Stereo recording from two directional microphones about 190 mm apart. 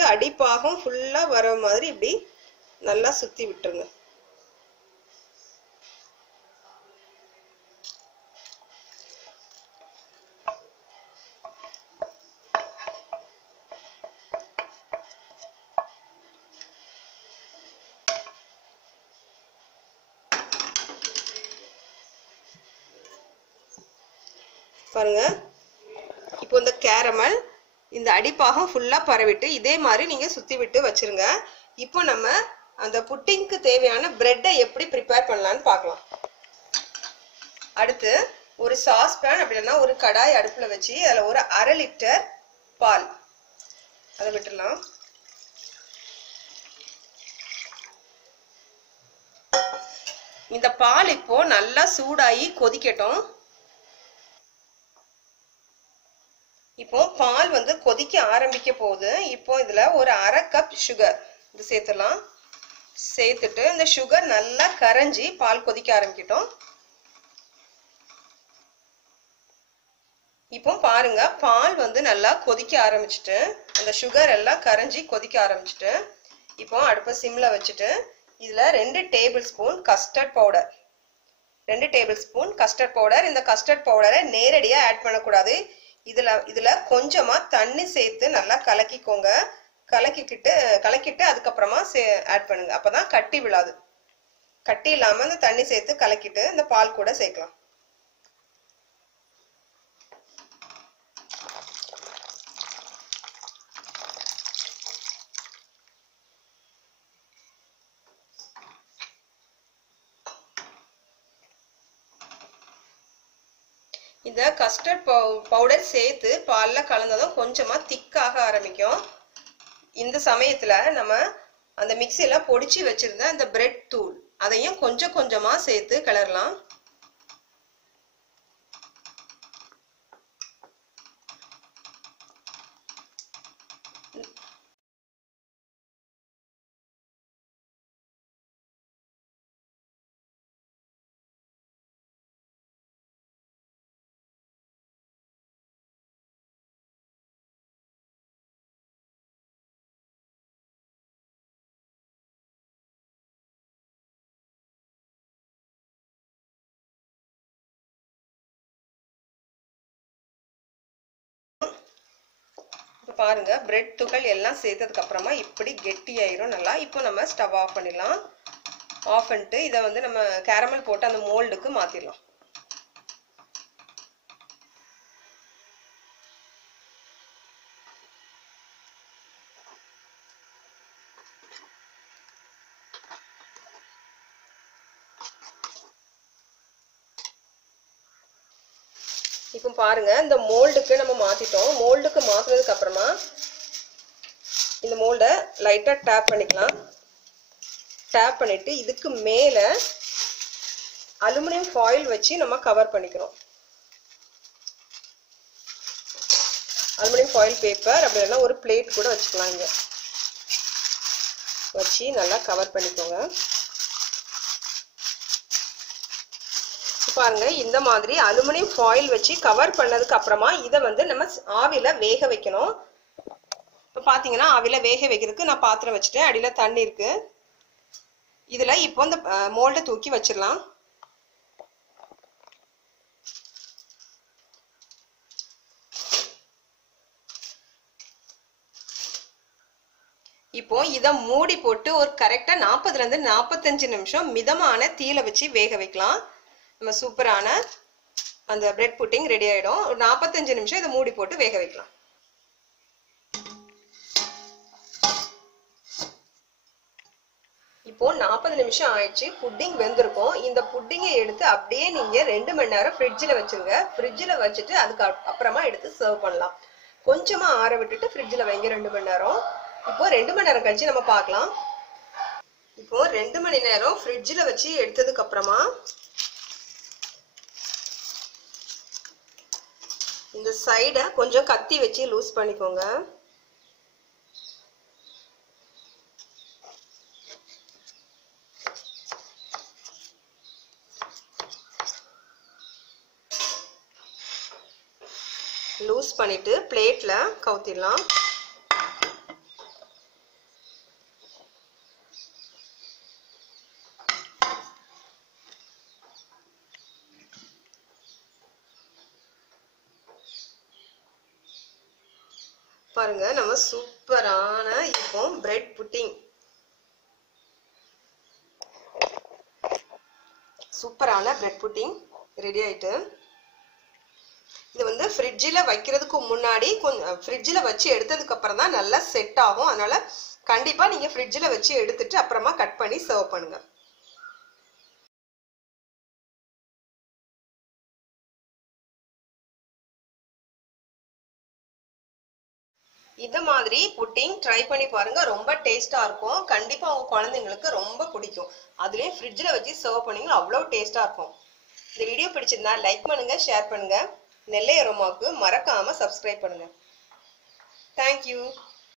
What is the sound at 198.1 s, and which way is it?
Speech, 10° right (ahead or behind).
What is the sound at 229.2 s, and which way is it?
A woman's voice, 20° right (ahead or behind).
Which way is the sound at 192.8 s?
15° right (ahead or behind).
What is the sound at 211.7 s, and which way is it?
Speech, 15° right (ahead or behind).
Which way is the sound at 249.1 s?
35° right (ahead or behind).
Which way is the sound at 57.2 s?
55° right (ahead or behind).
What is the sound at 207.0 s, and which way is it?
Speech, 10° right (ahead or behind).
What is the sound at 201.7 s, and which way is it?
Speech, 5° right (ahead or behind).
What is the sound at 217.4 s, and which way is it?
Speech, 10° right (ahead or behind).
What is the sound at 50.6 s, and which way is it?
A woman's voice, 55° right (ahead or behind).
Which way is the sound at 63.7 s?
50° right (ahead or behind).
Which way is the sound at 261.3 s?
20° right (ahead or behind).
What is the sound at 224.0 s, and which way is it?
A woman's voice, 30° right (ahead or behind).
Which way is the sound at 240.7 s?
35° right (ahead or behind).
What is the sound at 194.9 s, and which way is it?
Speech, 15° right (ahead or behind).